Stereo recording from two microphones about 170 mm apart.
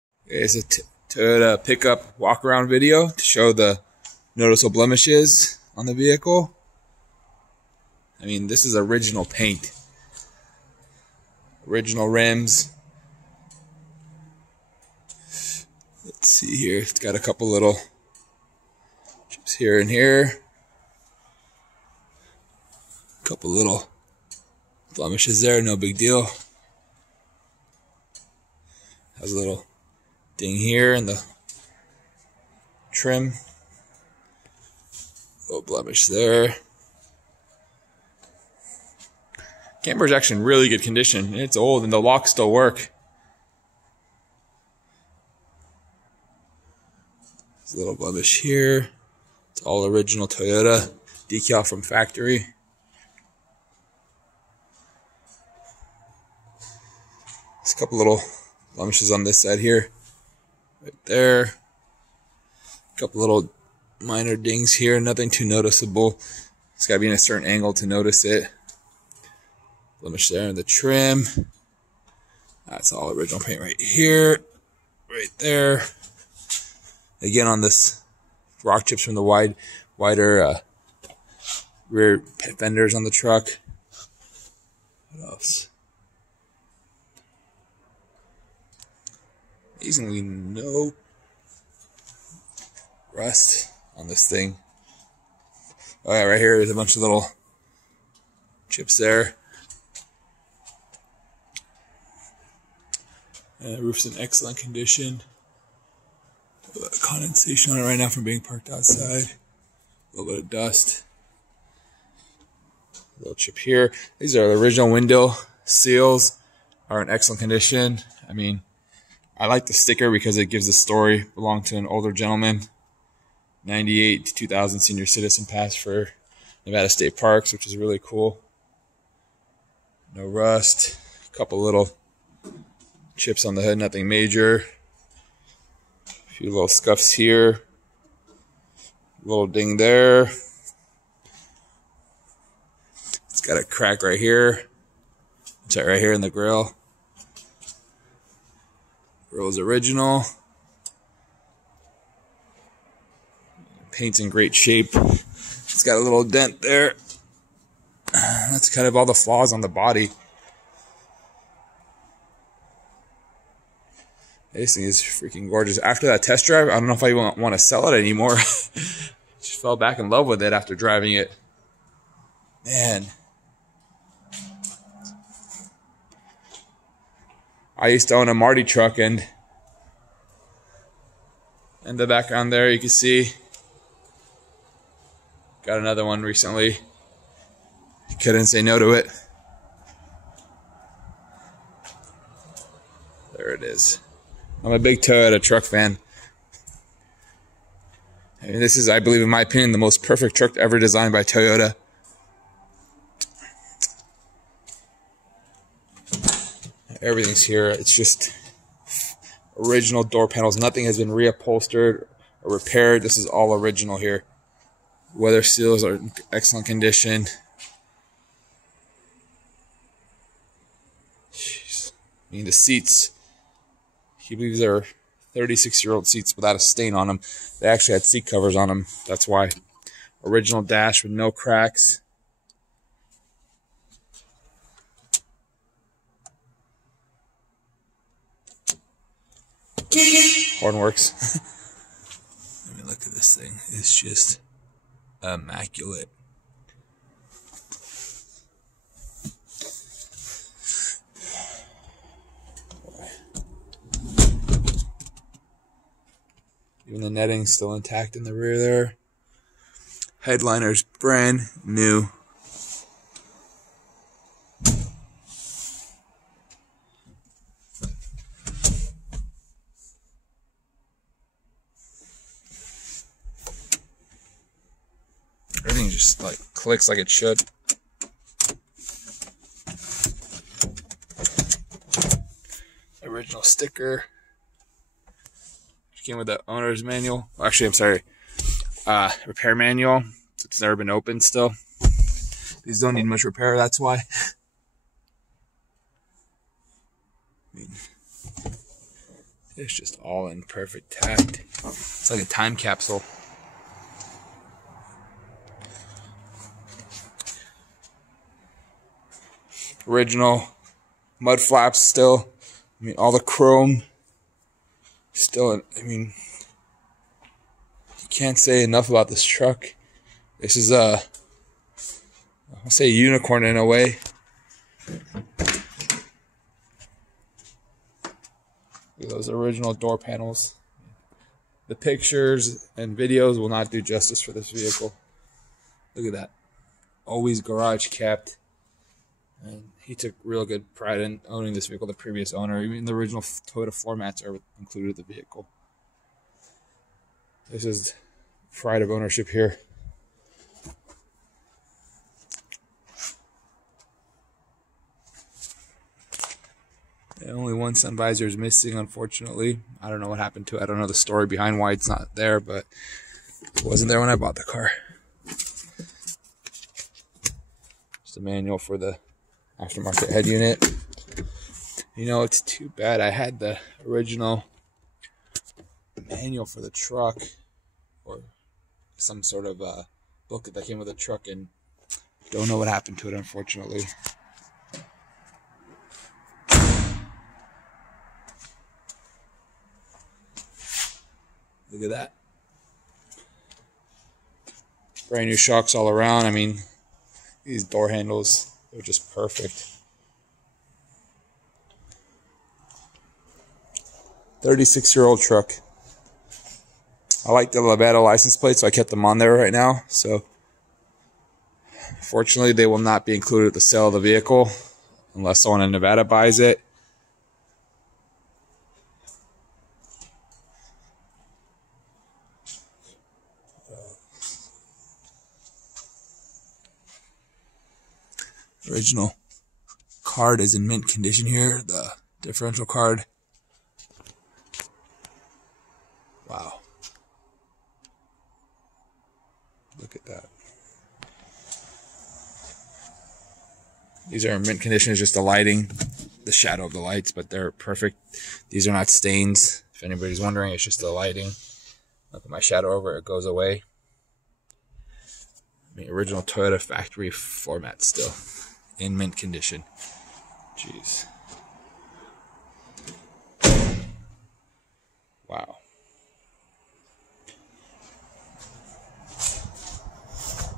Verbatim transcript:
It's a t Toyota pickup walk around video to show the noticeable blemishes on the vehicle. I mean, this is original paint. Original rims. Let's see here. It's got a couple little chips here and here. A couple little blemishes there, no big deal. Has a little ding here in the trim. Little blemish there. Camper's actually in really good condition. It's old and the locks still work. There's a little blemish here. It's all original Toyota decal from factory. There's a couple little blemishes on this side here. Right there. A couple little minor dings here. Nothing too noticeable. It's got to be in a certain angle to notice it. Blemish there in the trim. That's all original paint right here. Right there. Again on this rock chips from the wide, wider uh, rear fenders on the truck. What else? Amazingly, no rust on this thing. Oh yeah, right here there's a bunch of little chips there. And the roof's in excellent condition. A little condensation on it right now from being parked outside. A little bit of dust. A little chip here. These are the original window seals. Are in excellent condition. I mean, I like the sticker because it gives the story. Belonged to an older gentleman. ninety-eight to two thousand senior citizen pass for Nevada State Parks, which is really cool. No rust. A couple little chips on the hood, nothing major. A few little scuffs here. A little ding there. It's got a crack right here. It's right here in the grill. Grill's original. Paint's in great shape. It's got a little dent there. That's kind of all the flaws on the body. This thing is freaking gorgeous. After that test drive, I don't know if I want to sell it anymore. Just fell back in love with it after driving it. Man. I used to own a Marty truck, and in the background there you can see got another one recently. Couldn't say no to it. There it is. I'm a big Toyota truck fan. I mean, this is, I believe, in my opinion, the most perfect truck ever designed by Toyota. Everything's here. It's just original door panels. Nothing has been reupholstered or repaired. This is all original here. Weather seals are in excellent condition. Jeez. I mean, the seats, I believe they're thirty-six year old seats without a stain on them. They actually had seat covers on them. That's why. Original dash with no cracks. Horn works. I mean, look at this thing. It's just immaculate. Even the netting's still intact in the rear there. Headliner's brand new. Everything just like clicks like it should. Original sticker. Came with the owner's manual. Actually, I'm sorry. Uh, repair manual. It's never been opened still. These don't need much repair, that's why. I mean, it's just all in perfect tact. It's like a time capsule. Original mud flaps still. I mean, all the chrome still. I mean, you can't say enough about this truck. This is a, I'll say a unicorn in a way. Look at those original door panels. The pictures and videos will not do justice for this vehicle. Look at that. Always garage kept. And he took real good pride in owning this vehicle, the previous owner. Even the original Toyota floor mats are included with the vehicle. This is pride of ownership here. And only one sun visor is missing, unfortunately. I don't know what happened to it. I don't know the story behind why it's not there, but it wasn't there when I bought the car. Just a manual for the aftermarket head unit. You know, it's too bad. I had the original manual for the truck, or some sort of uh, booklet that came with the truck, and don't know what happened to it, unfortunately. Look at that. Brand new shocks all around. I mean, these door handles, they're just perfect. thirty-six year old truck. I like the Levetta license plate, so I kept them on there right now. So, fortunately, they will not be included at the sale of the vehicle unless someone in Nevada buys it. Original card is in mint condition here. The differential card. Wow. Look at that. These are in mint condition. It's just the lighting, the shadow of the lights, but they're perfect. These are not stains. If anybody's wondering, it's just the lighting. Look at my shadow over it. It goes away. I mean, original Toyota factory floor mat still. In mint condition. Jeez. Wow.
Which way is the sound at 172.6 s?
15° left (ahead or behind).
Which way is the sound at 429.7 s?
25° left (ahead or behind).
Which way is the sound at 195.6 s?
20° left (ahead or behind).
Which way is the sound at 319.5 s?
20° left (ahead or behind).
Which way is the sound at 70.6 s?
5° right (ahead or behind).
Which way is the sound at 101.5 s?
5° left (ahead or behind).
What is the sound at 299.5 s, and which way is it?
Speech, 5° right (ahead or behind).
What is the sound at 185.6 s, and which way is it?
Speech, 5° left (ahead or behind).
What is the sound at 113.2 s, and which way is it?
Speech, 10° left (ahead or behind).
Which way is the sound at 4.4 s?
30° left (ahead or behind).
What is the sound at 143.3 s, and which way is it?
Speech, 10° left (ahead or behind).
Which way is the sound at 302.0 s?
5° right (ahead or behind).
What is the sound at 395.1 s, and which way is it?
Speech, 10° left (ahead or behind).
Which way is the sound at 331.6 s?
10° right (ahead or behind).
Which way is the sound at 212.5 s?
Centre (ahead or behind).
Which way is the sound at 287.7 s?
15° left (ahead or behind).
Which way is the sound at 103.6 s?
10° left (ahead or behind).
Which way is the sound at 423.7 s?
25° left (ahead or behind).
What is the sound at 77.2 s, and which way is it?
Speech, 15° left (ahead or behind).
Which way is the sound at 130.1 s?
15° left (ahead or behind).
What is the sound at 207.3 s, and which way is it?
Speech, 25° left (ahead or behind).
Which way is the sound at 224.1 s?
10° left (ahead or behind).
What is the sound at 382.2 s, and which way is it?
Speech, 10° right (ahead or behind).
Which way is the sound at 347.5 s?
10° left (ahead or behind).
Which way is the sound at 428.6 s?
35° left (ahead or behind).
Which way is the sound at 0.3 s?
20° left (ahead or behind).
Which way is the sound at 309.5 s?
30° left (ahead or behind).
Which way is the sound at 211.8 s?
5° left (ahead or behind).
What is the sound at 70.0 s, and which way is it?
Speech, centre (ahead or behind).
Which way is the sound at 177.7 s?
20° left (ahead or behind).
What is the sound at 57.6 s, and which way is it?
Speech, 20° left (ahead or behind).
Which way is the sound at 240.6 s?
20° left (ahead or behind).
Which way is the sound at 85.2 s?
45° left (ahead or behind).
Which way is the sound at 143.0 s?
30° left (ahead or behind).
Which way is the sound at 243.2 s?
10° left (ahead or behind).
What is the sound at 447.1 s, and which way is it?
Speech, 5° left (ahead or behind).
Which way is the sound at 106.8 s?
10° left (ahead or behind).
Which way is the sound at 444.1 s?
5° left (ahead or behind).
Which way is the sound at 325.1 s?
15° right (ahead or behind).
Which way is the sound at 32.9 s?
10° left (ahead or behind).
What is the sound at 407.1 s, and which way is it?
Speech, 15° left (ahead or behind).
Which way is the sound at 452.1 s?
10° right (ahead or behind).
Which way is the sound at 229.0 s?
10° left (ahead or behind).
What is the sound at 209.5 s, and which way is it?
Speech, 5° right (ahead or behind).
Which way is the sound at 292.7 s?
10° right (ahead or behind).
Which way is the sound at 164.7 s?
15° left (ahead or behind).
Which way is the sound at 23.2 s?
10° left (ahead or behind).